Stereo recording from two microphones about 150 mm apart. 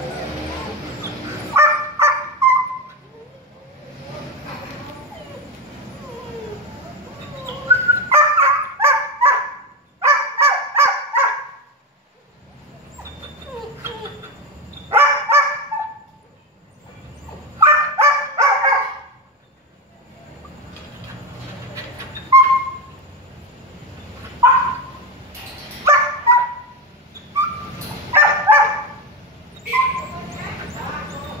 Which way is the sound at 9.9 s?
15° right (ahead or behind).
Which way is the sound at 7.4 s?
15° right (ahead or behind).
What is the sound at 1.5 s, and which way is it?
Dog, 15° right (ahead or behind).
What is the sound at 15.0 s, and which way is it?
Dog, 15° right (ahead or behind).